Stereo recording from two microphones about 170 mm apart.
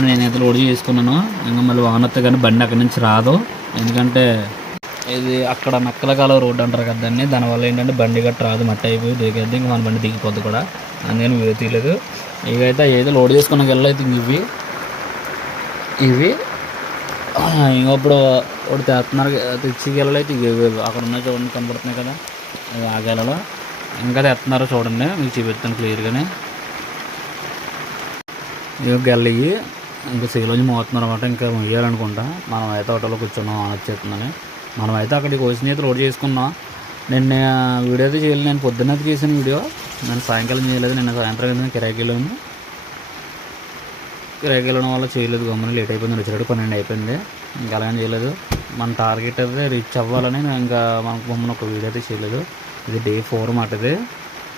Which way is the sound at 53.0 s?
20° right (ahead or behind).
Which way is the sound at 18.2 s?
25° left (ahead or behind).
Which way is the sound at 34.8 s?
20° right (ahead or behind).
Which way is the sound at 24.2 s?
5° right (ahead or behind).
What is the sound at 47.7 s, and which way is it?
Speech, 20° right (ahead or behind).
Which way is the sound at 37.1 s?
20° right (ahead or behind).